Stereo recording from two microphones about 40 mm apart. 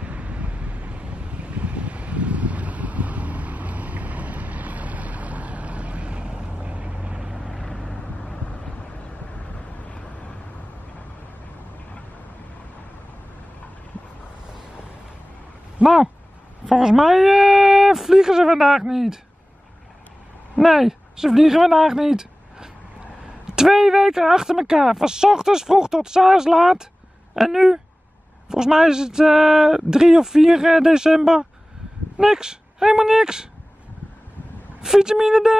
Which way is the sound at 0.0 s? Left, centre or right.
Right.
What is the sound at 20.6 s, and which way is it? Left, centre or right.
Speech, centre.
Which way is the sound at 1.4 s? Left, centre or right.
Right.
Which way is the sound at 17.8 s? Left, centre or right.
Centre.